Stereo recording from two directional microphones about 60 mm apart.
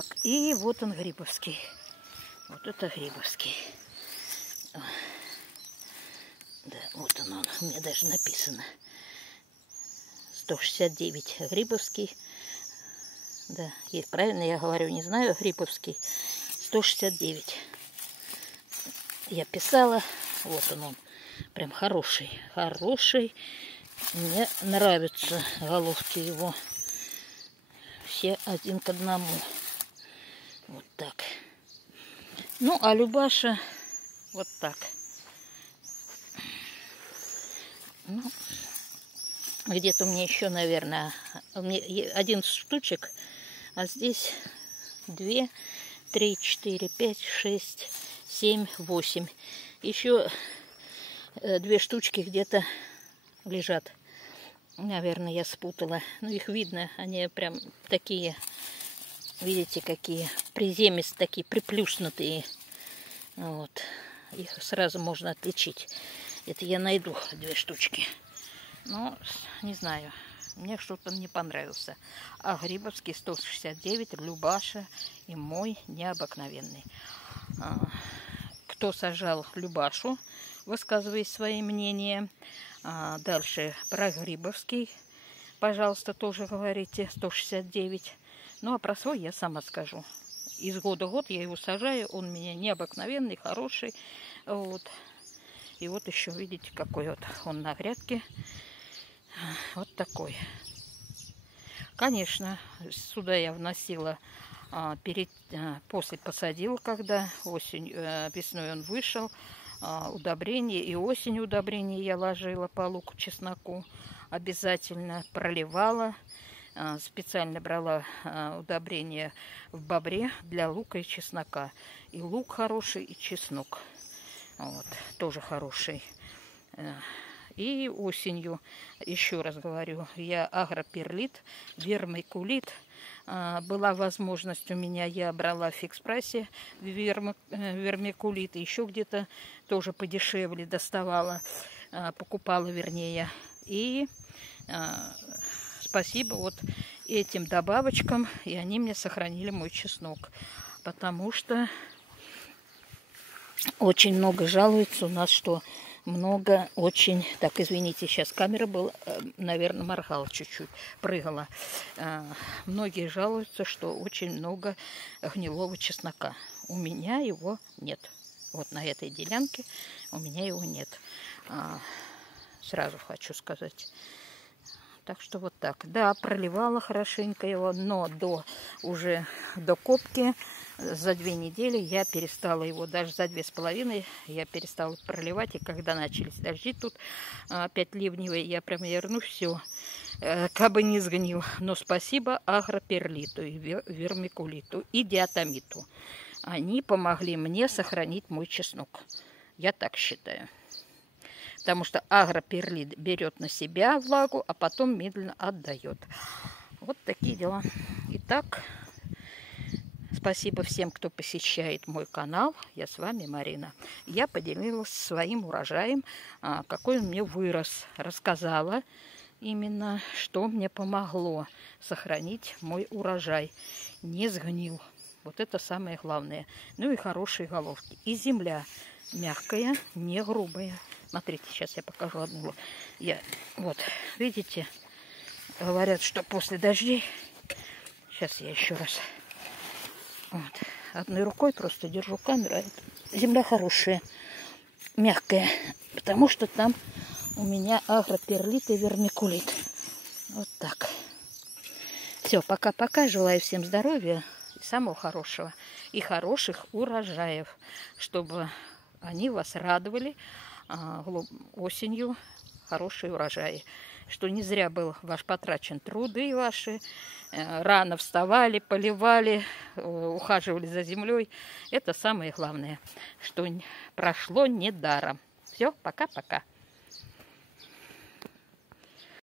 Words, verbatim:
И вот он, Грибовский. Вот это Грибовский. Да, вот он, он. У меня даже написано. сто шестьдесят девять Грибовский. Да, есть, правильно я говорю, не знаю, Грибовский. сто шестьдесят девять. Я писала. Вот он, он. Прям хороший. Хороший. Мне нравятся головки его. Все один к одному. Вот так. Ну, а Любаша вот так. Ну, где-то у меня еще, наверное, у меня одиннадцать штучек, а здесь два, три, четыре, пять, шесть, семь, восемь. Еще две штучки где-то лежат. Наверное, я спутала. Ну, их видно, они прям такие, видите, какие приземистые, такие приплюснутые. Вот. Их сразу можно отличить. Это я найду две штучки. Но, не знаю, мне что-то не понравился. А Грибовский сто шестьдесят девять, Любаша и мой необыкновенный. Кто сажал Любашу, высказывай свои мнения. А дальше про Грибовский, пожалуйста, тоже говорите, сто шестьдесят девять. Ну, а про свой я сама скажу. Из года в год я его сажаю, он у меня необыкновенный, хороший. Вот. И вот еще, видите, какой вот он на грядке. Вот такой. Конечно, сюда я вносила а, перед, а, после посадила, когда осень, а, весной он вышел. А, удобрение и осенью удобрение я ложила по луку, чесноку. Обязательно проливала. А, специально брала а, удобрение в бобре для лука и чеснока. И лук хороший, и чеснок. Вот, тоже хороший. И осенью, еще раз говорю, я агроперлит, вермикулит. Была возможность у меня, я брала в фикс-прайсе вермикулит. Еще где-то тоже подешевле доставала, покупала вернее. И спасибо вот этим добавочкам, и они мне сохранили мой чеснок. Потому что очень много жалуются у нас, что много, очень... Так, извините, сейчас камера была, наверное, моргала чуть-чуть, прыгала. Многие жалуются, что очень много гнилого чеснока. У меня его нет. Вот на этой делянке у меня его нет. Сразу хочу сказать. Так что вот так. Да, проливала хорошенько его, но до уже до копки за две недели я перестала его, даже за две с половиной я перестала проливать. И когда начались дожди тут опять ливневые, я прям верну все, как бы не сгнил. Но спасибо агроперлиту, вермикулиту и диатомиту. Они помогли мне сохранить мой чеснок. Я так считаю. Потому что агроперлит берет на себя влагу, а потом медленно отдает. Вот такие дела. Итак, спасибо всем, кто посещает мой канал. Я с вами Марина. Я поделилась своим урожаем, какой он мне вырос. Рассказала именно, что мне помогло сохранить мой урожай. Не сгнил. Вот это самое главное. Ну и хорошие головки. И земля мягкая, не грубая. Смотрите, сейчас я покажу одну. Я, вот, видите, говорят, что после дождей... Сейчас я еще раз. Вот, одной рукой просто держу камеру. Земля хорошая, мягкая, потому что там у меня агроперлит и вермикулит. Вот так. Все, пока-пока. Желаю всем здоровья и самого хорошего. И хороших урожаев, чтобы они вас радовали. Осенью хорошие урожаи, что не зря был ваш потрачен труды ваши, рано вставали, поливали, ухаживали за землей. Это самое главное, что прошло недаром. Все, пока-пока.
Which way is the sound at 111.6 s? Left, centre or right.
Centre.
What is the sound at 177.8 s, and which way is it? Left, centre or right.
Speech, left.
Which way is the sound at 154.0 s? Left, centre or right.
Centre.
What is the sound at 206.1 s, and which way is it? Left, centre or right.
Speech, left.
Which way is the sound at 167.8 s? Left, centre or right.
Centre.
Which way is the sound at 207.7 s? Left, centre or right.
Left.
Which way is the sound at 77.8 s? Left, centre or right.
Left.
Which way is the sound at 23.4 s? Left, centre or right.
Centre.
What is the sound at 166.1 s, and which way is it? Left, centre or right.
Speech, centre.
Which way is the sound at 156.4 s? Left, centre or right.
Left.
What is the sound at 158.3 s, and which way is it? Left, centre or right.
Speech, centre.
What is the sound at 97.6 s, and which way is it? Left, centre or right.
Speech, centre.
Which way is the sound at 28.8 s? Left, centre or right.
Centre.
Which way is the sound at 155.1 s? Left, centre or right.
Left.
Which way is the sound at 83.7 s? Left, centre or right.
Left.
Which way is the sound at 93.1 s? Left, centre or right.
Left.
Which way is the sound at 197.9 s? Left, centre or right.
Centre.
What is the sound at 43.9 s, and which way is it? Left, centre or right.
Speech, left.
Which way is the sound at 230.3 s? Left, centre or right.
Centre.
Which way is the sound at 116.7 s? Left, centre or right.
Left.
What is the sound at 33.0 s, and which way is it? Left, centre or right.
Speech, left.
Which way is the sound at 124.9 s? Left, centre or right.
Left.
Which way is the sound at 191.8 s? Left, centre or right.
Centre.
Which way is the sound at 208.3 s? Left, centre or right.
Left.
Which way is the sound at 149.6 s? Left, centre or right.
Left.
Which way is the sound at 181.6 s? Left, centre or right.
Left.